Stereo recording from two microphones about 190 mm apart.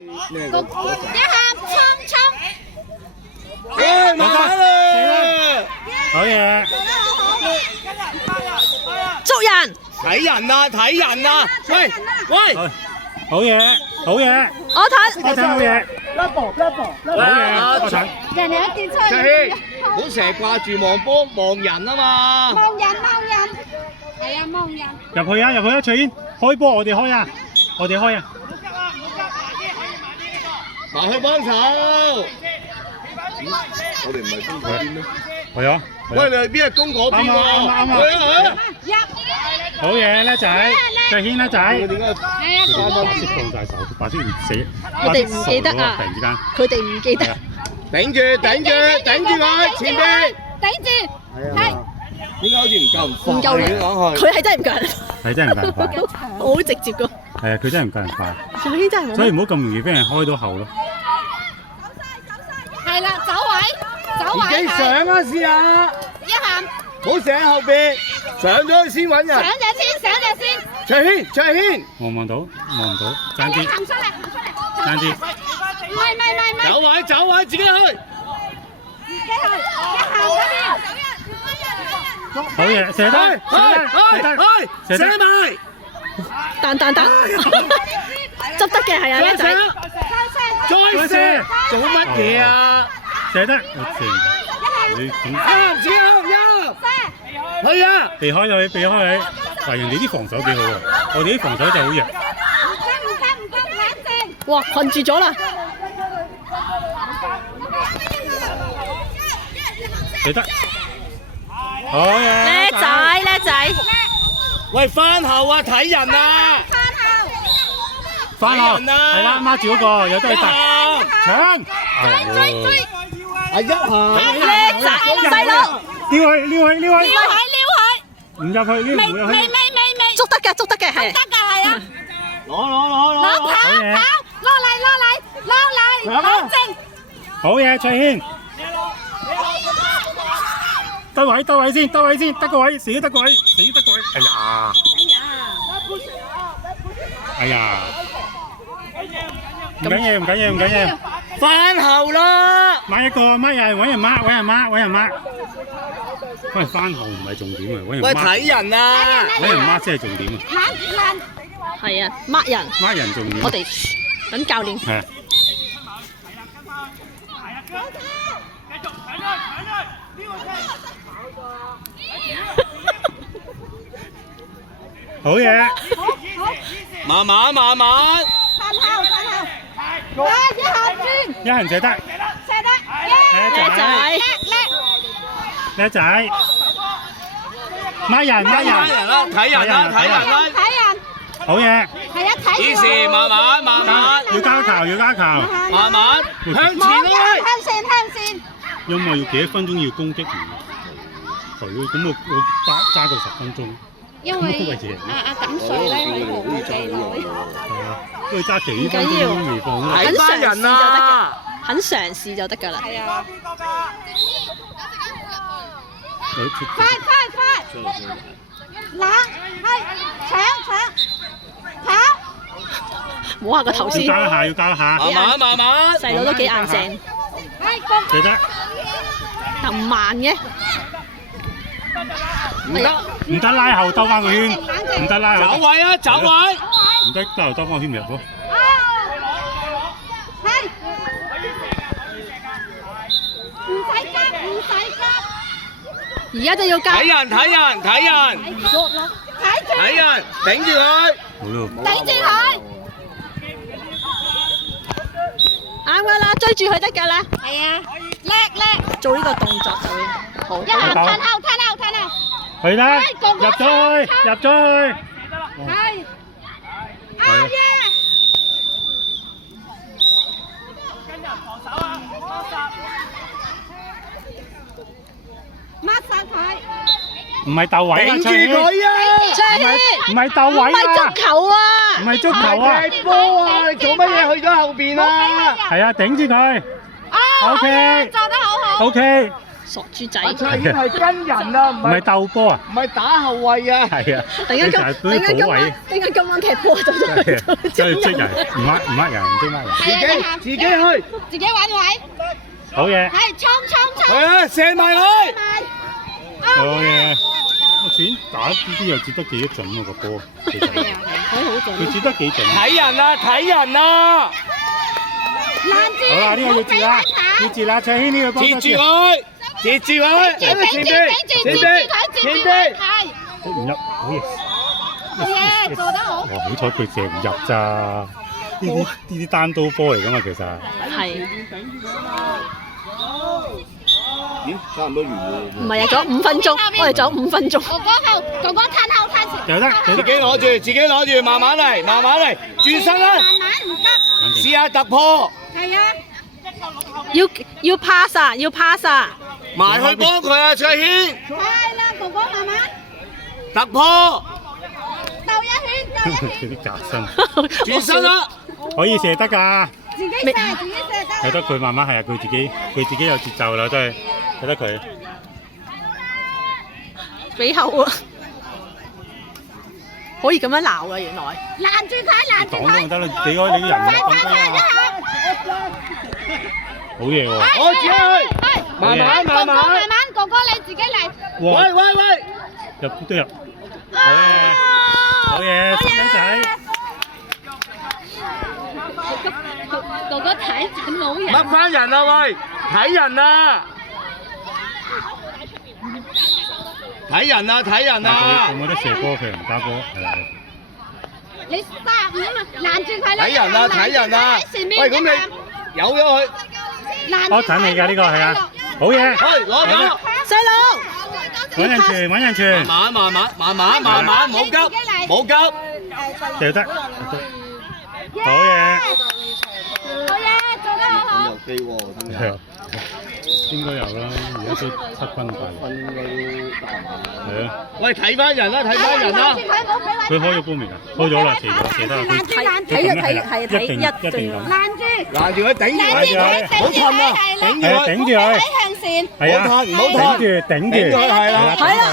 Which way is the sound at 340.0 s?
30° right (ahead or behind).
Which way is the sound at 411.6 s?
90° right.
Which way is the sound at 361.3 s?
20° right (ahead or behind).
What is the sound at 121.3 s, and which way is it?
Speech, 25° right (ahead or behind).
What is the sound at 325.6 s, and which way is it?
A child's voice, 25° left (ahead or behind).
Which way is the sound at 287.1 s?
20° right (ahead or behind).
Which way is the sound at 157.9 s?
50° right (ahead or behind).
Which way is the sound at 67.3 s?
85° right.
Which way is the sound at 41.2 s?
45° right (ahead or behind).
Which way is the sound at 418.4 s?
90° right.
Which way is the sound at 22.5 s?
45° left (ahead or behind).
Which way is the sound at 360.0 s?
50° left (ahead or behind).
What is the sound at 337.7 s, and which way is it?
A child's voice, 55° left (ahead or behind).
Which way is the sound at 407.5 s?
90° right.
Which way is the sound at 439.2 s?
50° right (ahead or behind).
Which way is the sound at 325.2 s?
25° left (ahead or behind).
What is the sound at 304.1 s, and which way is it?
Speech, 40° right (ahead or behind).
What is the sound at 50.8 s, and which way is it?
Speech, 45° left (ahead or behind).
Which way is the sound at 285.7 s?
70° right (ahead or behind).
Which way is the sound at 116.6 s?
60° left (ahead or behind).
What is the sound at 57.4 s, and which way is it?
Speech, 70° right (ahead or behind).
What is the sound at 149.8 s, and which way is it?
Speech, 25° right (ahead or behind).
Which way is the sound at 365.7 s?
75° left (ahead or behind).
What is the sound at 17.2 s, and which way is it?
Speech, 15° right (ahead or behind).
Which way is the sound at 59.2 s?
75° right (ahead or behind).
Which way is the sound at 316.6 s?
65° left (ahead or behind).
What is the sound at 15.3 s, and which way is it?
Speech, 20° right (ahead or behind).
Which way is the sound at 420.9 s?
80° right.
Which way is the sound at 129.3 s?
30° left (ahead or behind).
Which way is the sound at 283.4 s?
25° right (ahead or behind).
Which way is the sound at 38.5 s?
55° left (ahead or behind).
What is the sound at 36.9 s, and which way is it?
Speech, 35° right (ahead or behind).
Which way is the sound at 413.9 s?
85° right.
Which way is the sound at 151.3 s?
45° right (ahead or behind).